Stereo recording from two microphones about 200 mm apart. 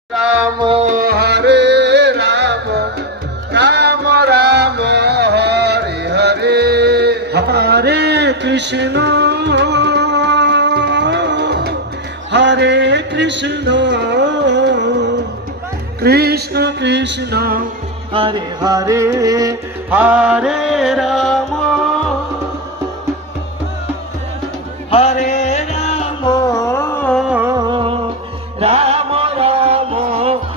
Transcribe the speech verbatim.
Ram Hare Ram Ram Ram Hare Hare Hare Krishna Hare Krishna Krishna Krishna Hare Hare Hare Ram Hare Ram Ram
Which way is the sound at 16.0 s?
50° right (ahead or behind).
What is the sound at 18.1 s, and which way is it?
Music, 25° right (ahead or behind).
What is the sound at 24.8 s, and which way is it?
Music, 30° left (ahead or behind).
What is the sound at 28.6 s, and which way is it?
Chant, 30° right (ahead or behind).